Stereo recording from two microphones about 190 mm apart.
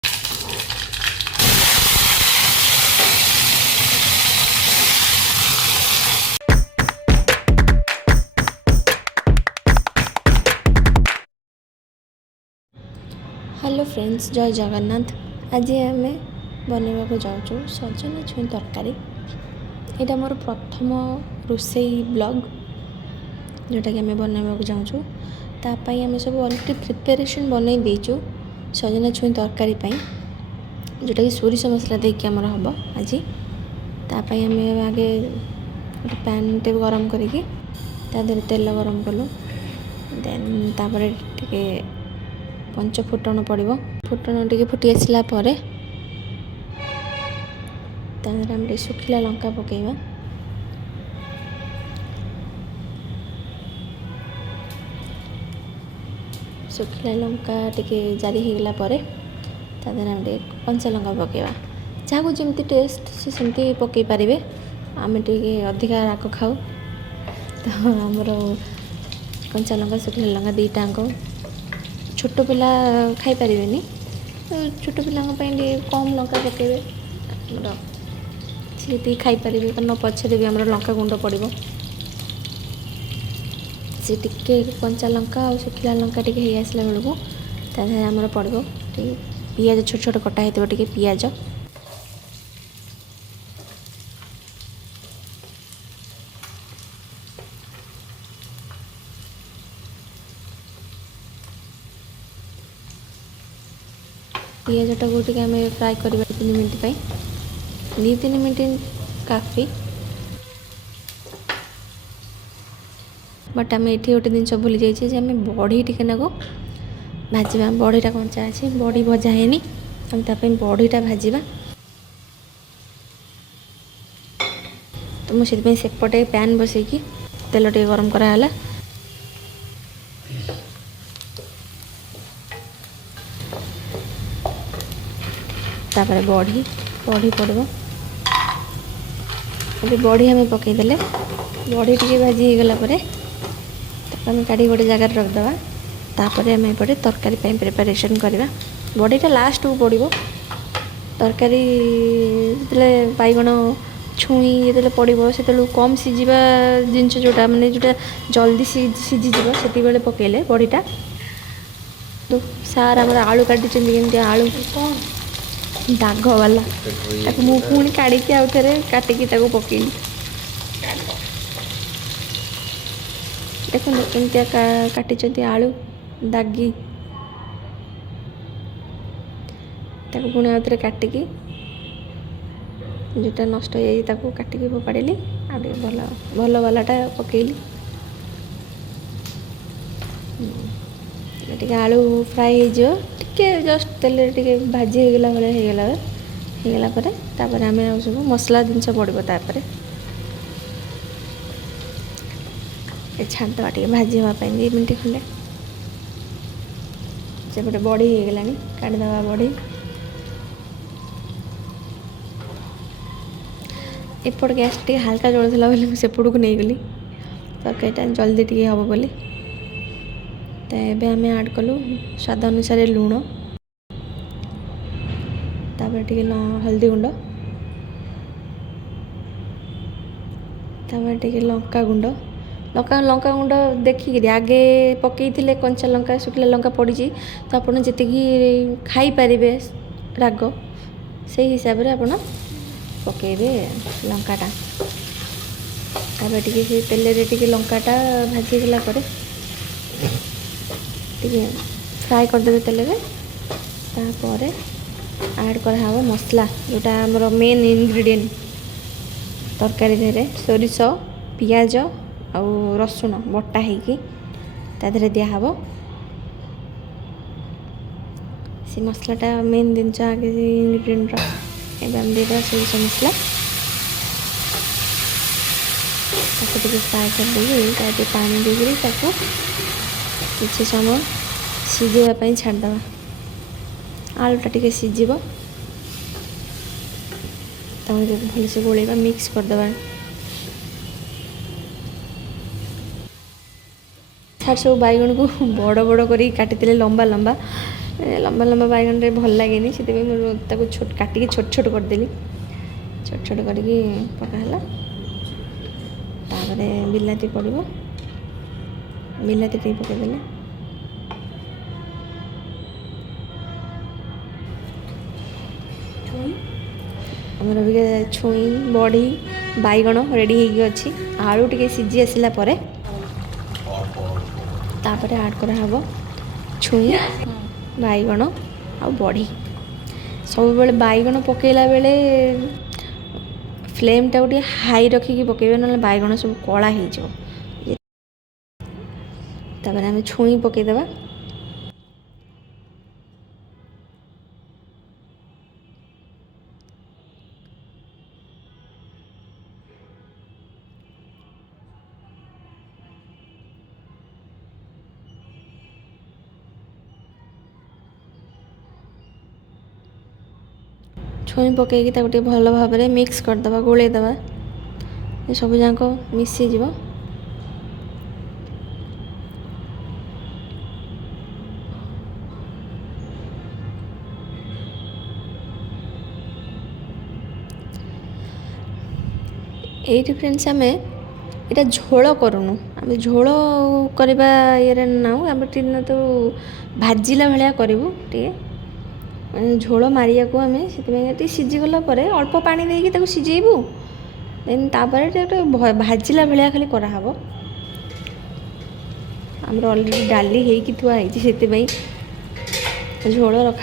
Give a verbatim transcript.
Hello friends, जय जगन्नाथ। आज आम बनवाक जाऊँ सजना छुई तरकारी। यहाँ मोर प्रथम रोसई ब्लॉग जोटा कि आम बनवाक जाऊँ। तापाई आम सब अलरेडी प्रिपेरेसन बनई देचु सजना छुई तरकारी जोटा कि सोरिष मसला देकी आमर हम आज। तापाई आम आगे पैन टे गरम करिकी तादेह तेल गरम कलु। देन तापर टिके पंच फुटण पड़ो। फुटण टे फुटी आसला परे तादेह आम सुखिला लंका पकेबा। सुखिला लंका टिके जारी होगला परे तादेह आम कंचा लंका पकेबा। जहाँ जमी टेस्ट से सेमती पकई पारे। आम टे अधिका राग खाऊ तो आमर कंचा लंका सुखिला लंका दुईटाक छोट पिला खाई पारे। तो छोट पिला कम लंका पकेबे सी खाई पारे। कारण पछरे भी आमर लंका गुंड पड़ो। सी टिके कंचा लंका और सुखिला लंका टिके हो आसला बेलू तादेह आमर पड़ो पियाज छोट छोट कटा होता टिके पियाज। पियाजटा को टिके आम फ्राए करवा तीन मिनट दी तीन मिनट काफी। बट आम ये गोटे जिन भूली जाइए आम बड़ी टिके नाक भाजवा। बड़ीटा कंचा अच्छे बड़ी भजा है आम ताप बड़ीटा भाजवा। तो मुझे सेपटे पैन बसैकी तेल टे गरम कराला। तापर बड़ी बड़ी पड़ो। बड़ी आम पकईदे बड़ी टी भाजी होगला आम काढ़ी गोटे जगार रखदे। तापर आम एपटे तरकारी प्रिपरेसन करवा। बड़ीटा लास्ट को पड़ो। तरकारी जो बैगण छुई जो पड़ो से कम सीझा जिनस जोटा माने जोटा जल्दी सीझीज से पकईले बड़ीटा। तो सार आम आलू काटी आलू दाग वाला मु पुणी काढ़ी आउ थे काटिकी पकईली। देखो केमती काटी आलू दागी पुणी आउ थे काटिकी जोटा नष्ट हो काटिकी फोपाड़ी आगे भल भल वालाटा पकईली। टे आलू फ्राए हो टे जस्ट तेल टे भाजी होगला भाई होगला होगला तापर आम सब मसला जिनस पड़ो। तापर छाड़दे टे भाजी हाँपाई दी मिनट खंडे सेपटे बड़ी होगला काढ़ीदे बड़ी। ଏପଟ ଗ୍ୟାସ୍ ଟିକେ ହାଲକା ଜଳୁଥିଲା ବୋଲି ମୁଁ ସେପଟକୁ ନେଇଗଲି ତରକାରୀଟା ଜଲ୍ଦି ଟିକେ ହେବ ବୋଲି। ତ ଏବେ ଆମେ ଆଡ଼୍ କଲୁ ସ୍ୱାଦ ଅନୁସାରେ ଲୁଣ, ତାପରେ ଟିକେ ହଳଦୀ ଗୁଣ୍ଡ, ତାପରେ ଟିକେ ଲଙ୍କା ଗୁଣ୍ଡ। ଲଙ୍କା ଲଙ୍କା ଗୁଣ୍ଡ ଦେଖିକିରି ଆଗେ ପକାଇଥିଲେ କଞ୍ଚା ଲଙ୍କା ଶୁଖିଲା ଲଙ୍କା ପଡ଼ିଛି, ତ ଆପଣ ଯେତିକି ଖାଇପାରିବେ ରାଗ ସେଇ ହିସାବରେ ଆପଣ ପକାଇବେ ଲଙ୍କାଟା। ତାପରେ ଟିକେ ସେ ତେଲରେ ଟିକେ ଲଙ୍କାଟା ଭାଜିଗଲା ପରେ ଟିକେ ଫ୍ରାଏ କରିଦେବେ ତେଲରେ। ତାପରେ ଆଡ଼୍ କରାହେବ ମସଲା, ଯେଉଁଟା ଆମର ମେନ୍ ଇନଗ୍ରିଡ଼ିଏଣ୍ଟ ତରକାରୀ ଦେହରେ। ସୋରିଷ, ପିଆଜ ଆଉ ରସୁଣ ବଟା ହେଇକି ତା ଦେହରେ ଦିଆହେବ। ସେ ମସଲାଟା ମେନ୍ ଜିନିଷ ଆଗେ ଇନଗ୍ରିଡ଼ିଏଣ୍ଟର। ଏବେ ଆମେ ଦେଇଦେବା ସୋରିଷ ମସଲା, ତାକୁ ଟିକେ ଫ୍ରାଏ କରିଦେଇକି ତା ଟିକେ ପାଣି ଦେଇକରି ତାକୁ କିଛି ସମୟ ସିଝିବା ପାଇଁ ଛାଡ଼ିଦେବା। ଆଳୁଟା ଟିକେ ସିଝିବ, ତାକୁ ଭଲସେ ଗୋଳେଇବା, ମିକ୍ସ କରିଦେବା। ଛାଡ଼ ସବୁ ବାଇଗଣକୁ ବଡ଼ ବଡ଼ କରିକି କାଟିଥିଲେ, ଲମ୍ବା ଲମ୍ବା ଲମ୍ବା ଲମ୍ବା ବାଇଗଣରେ ଭଲ ଲାଗେନି, ସେଥିପାଇଁ ମୁଁ ତାକୁ ଛୋଟ କାଟିକି ଛୋଟ ଛୋଟ କରିଦେଲି। ଛୋଟ ଛୋଟ କରିକି ପକା ହେଲା। ତାପରେ ବିଲାତି ପଡ଼ିବ, ବିଲାତି ଟିକେ ପକାଇଦେଲେ। ଆମର ବି ଛୁଇଁ, ବଢ଼ି, ବାଇଗଣ ରେଡ଼ି ହେଇକି ଅଛି। ଆଳୁ ଟିକେ ସିଝି ଆସିଲା ପରେ ତାପରେ ଆଡ଼୍ କରାହେବ ଛୁଇଁ, ବାଇଗଣ ଆଉ ବଢ଼ି। ସବୁବେଳେ ବାଇଗଣ ପକାଇଲା ବେଳେ ଫ୍ଲେମ୍ଟାକୁ ଟିକେ ହାଇ ରଖିକି ପକାଇବେ, ନହେଲେ ବାଇଗଣ ସବୁ କଳା ହେଇଯିବ। ତାପରେ ଆମେ ଛୁଇଁ ପକାଇଦେବା। ଛୁଇଁ ପକାଇକି ତାକୁ ଟିକେ ଭଲ ଭାବରେ ମିକ୍ସ କରିଦେବା, ଗୋଳେଇ ଦେବା, ସବୁ ଯାକ ମିଶିଯିବ। এইটি ফ্রেন্ডস ଆମେ এটা ଝୋଳ କରୁନୁ, ଆମେ ଝୋଳ କରିବା ଇଏରେ ନାଉ, ଆମେ ଟିକେ ତ ଭାଜିଲା ଭଳିଆ କରିବୁ। ଟିକେ ଝୋଳ ମାରିବାକୁ ଆମେ ସେଥିପାଇଁ ଟିକେ ସିଝିଗଲା ପରେ ଅଳ୍ପ ପାଣି ଦେଇକି ତାକୁ ସିଝେଇବୁ। ଦେନ୍ ତାପରେ ଟିକେ ଭାଜିଲା ଭଳିଆ ଖାଲି କରାହେବ। ଆମର ଅଲରେଡ଼ି ଡାଲି ହେଇକି ଥୁଆ ହେଇଛି, ସେଥିପାଇଁ ଝୋଳ ରଖା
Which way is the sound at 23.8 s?
40° right (ahead or behind).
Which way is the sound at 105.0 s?
50° right (ahead or behind).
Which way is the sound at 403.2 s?
50° right (ahead or behind).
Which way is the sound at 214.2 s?
55° right (ahead or behind).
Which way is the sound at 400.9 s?
55° right (ahead or behind).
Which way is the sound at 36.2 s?
40° right (ahead or behind).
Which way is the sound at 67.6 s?
40° right (ahead or behind).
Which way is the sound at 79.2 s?
50° right (ahead or behind).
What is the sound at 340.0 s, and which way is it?
A woman's voice, 50° right (ahead or behind).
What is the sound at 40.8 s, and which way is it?
Speech, 45° right (ahead or behind).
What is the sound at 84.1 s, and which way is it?
A woman's voice, 45° right (ahead or behind).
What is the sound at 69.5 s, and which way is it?
A woman's voice, 40° right (ahead or behind).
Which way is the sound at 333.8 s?
55° right (ahead or behind).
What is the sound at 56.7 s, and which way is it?
A woman's voice, 35° right (ahead or behind).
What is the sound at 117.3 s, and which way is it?
A woman's voice, 50° right (ahead or behind).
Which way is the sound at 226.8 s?
55° right (ahead or behind).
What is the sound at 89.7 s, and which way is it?
A woman's voice, 45° right (ahead or behind).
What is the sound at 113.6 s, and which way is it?
A woman's voice, 50° right (ahead or behind).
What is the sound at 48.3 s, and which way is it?
A woman's voice, 40° right (ahead or behind).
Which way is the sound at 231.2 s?
50° right (ahead or behind).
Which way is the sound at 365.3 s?
55° right (ahead or behind).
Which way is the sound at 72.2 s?
45° right (ahead or behind).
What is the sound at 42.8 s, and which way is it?
A woman's voice, 35° right (ahead or behind).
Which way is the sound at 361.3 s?
50° right (ahead or behind).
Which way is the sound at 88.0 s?
50° right (ahead or behind).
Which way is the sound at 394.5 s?
55° right (ahead or behind).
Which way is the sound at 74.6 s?
40° right (ahead or behind).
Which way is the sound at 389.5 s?
55° right (ahead or behind).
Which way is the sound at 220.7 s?
55° right (ahead or behind).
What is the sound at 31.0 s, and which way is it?
A woman's voice, 40° right (ahead or behind).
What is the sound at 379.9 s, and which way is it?
A woman's voice, 45° right (ahead or behind).